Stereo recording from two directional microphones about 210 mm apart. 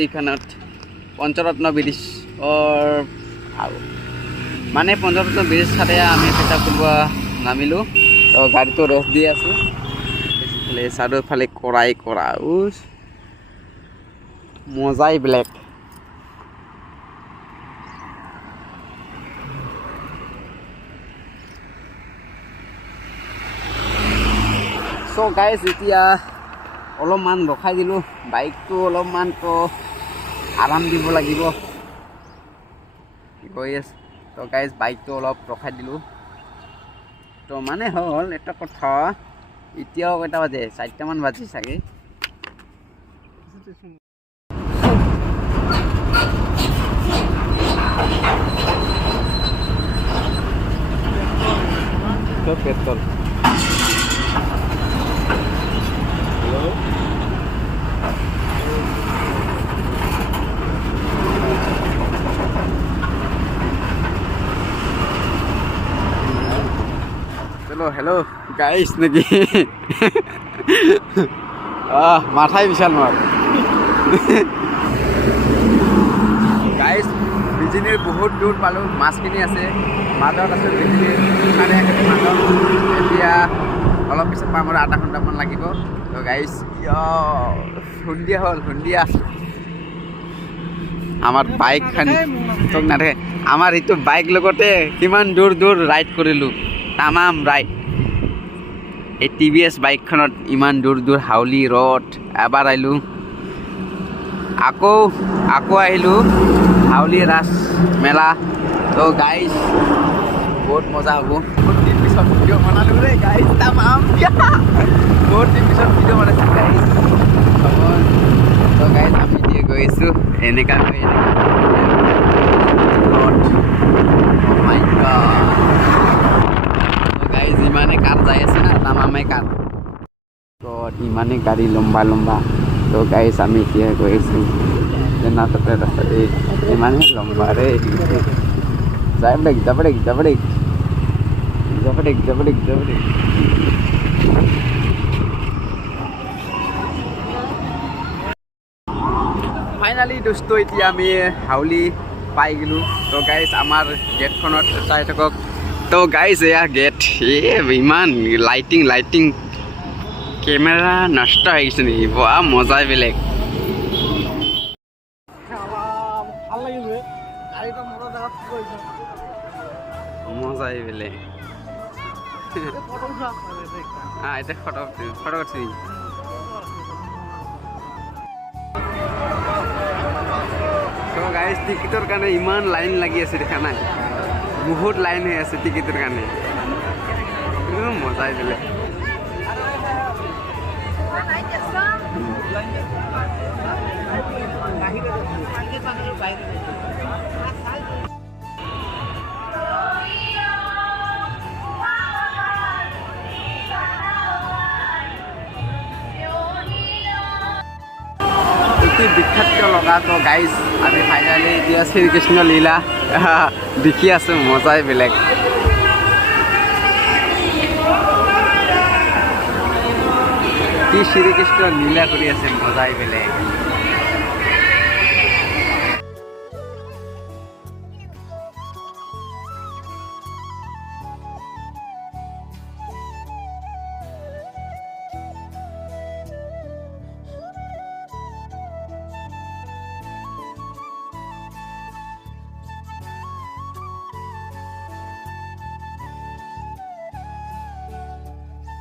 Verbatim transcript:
এইখানত Panchratna bridge মানে Panchratna bridge চাতে আমি পেটাপুলুৱা নামিলোঁ। তো গাড়ীটো ৰেষ্ট দি আছোঁ। এইফালে চাৰিওফালে কৰাই কৰা উচ মজাই বেলেগ। চ' গাইজ এতিয়া অলপমান ৰখাই দিলোঁ বাইকটো, অলপমান তো আৰাম দিব লাগিব গৈ আছে। তো গাইজ বাইকটো অলপ ৰখাই দিলোঁ। তো মানে হ'ল এটা কথা, এতিয়াও কেইটা বাজে চাৰিটামান বাজি চাগে। পেট্ৰল हेलो गाइस नेकी माथाय विशाल नर गाइस बिजनीर बहुत दूर पालो माछखिनि आछे माजत आछे बिजनीर माने माजत एतिया अलप पिছত पाम आधा घंटा मान লাগিব। तो गाइस सन्धिया हल सन्धिया आमार बाइक खान तक ना आमार इतो बाइक लगते किमान दूर दूर राइड करिलु तामाम राइड। এই টি ভি এছ বাইকখনত ইমান দূৰ দূৰ হাউলি ৰড এবাৰ আহিলোঁ, আকৌ আকৌ আহিলোঁ হাউলি ৰাস মেলা। তো গাইজ বহুত মজা হ'ব। বহুত দিন পিছত ভিডিঅ' বনালোঁ দেই গাইজ, তামাম বহুত দিন পিছত ভিডিঅ' বনাইছোঁ গাইজ। তো গাইজ আমি এতিয়া গৈ আছোঁ এনেকুৱা গৈ इमाने कार जाए ना तमामे कार तो इमाने गाड़ी लम्बा लम्बा। तो गाइस आमी क्या गई ना तो रास्ता इमाने लम्बा रे जबड़ेक जबड़ेक जबड़ेक जबड़ेक जबड़ेक जबड़ेक फाइनली दोस्तों इतना आमी हाउली पाई गलो। तो गाइस आमार गेटखনত चाই থাকক। तो गाइस या गेट ये इमान लाइटिंग लाइटिंग कैमेरा नष्ट हो गई नहीं बड़ा मजा बेलेग। मजा बेलेग हाँ ये फटो फटो करছি तो गाइस टिकटर कारण इमान लाइन लगी আছে দেখা নাই बहुत लाइन है ऐसे टिकटर কাৰণে मजाই বেলেগ। বিখ্যাত লগা তো গাইজ আমি ফাইনালি এতিয়া শ্ৰীকৃষ্ণ লীলা দেখি আছো, মজাই বেলেগ। কি শ্ৰীকৃষ্ণ লীলা কৰি আছে, মজাই বেলেগ।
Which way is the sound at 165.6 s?
Centre (ahead or behind).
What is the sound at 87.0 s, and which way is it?
Speech, 5° right (ahead or behind).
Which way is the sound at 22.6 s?
50° right (ahead or behind).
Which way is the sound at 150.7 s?
Centre (ahead or behind).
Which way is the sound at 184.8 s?
Centre (ahead or behind).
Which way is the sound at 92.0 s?
45° left (ahead or behind).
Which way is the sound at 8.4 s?
10° left (ahead or behind).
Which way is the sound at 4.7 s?
5° left (ahead or behind).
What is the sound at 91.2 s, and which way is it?
A man's voice, centre (ahead or behind).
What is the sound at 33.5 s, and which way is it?
Speech, 5° left (ahead or behind).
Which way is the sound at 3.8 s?
55° left (ahead or behind).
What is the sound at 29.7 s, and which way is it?
Vehicle, 40° left (ahead or behind).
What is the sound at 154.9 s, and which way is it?
Speech, 25° left (ahead or behind).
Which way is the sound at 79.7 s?
40° left (ahead or behind).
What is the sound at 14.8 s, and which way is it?
Speech, 10° right (ahead or behind).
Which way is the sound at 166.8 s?
20° right (ahead or behind).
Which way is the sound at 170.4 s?
5° left (ahead or behind).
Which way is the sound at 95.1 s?
15° left (ahead or behind).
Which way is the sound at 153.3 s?
Centre (ahead or behind).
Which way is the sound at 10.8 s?
Centre (ahead or behind).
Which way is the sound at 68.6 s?
30° left (ahead or behind).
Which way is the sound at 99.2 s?
5° left (ahead or behind).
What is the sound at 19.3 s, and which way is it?
Vehicle, 55° right (ahead or behind).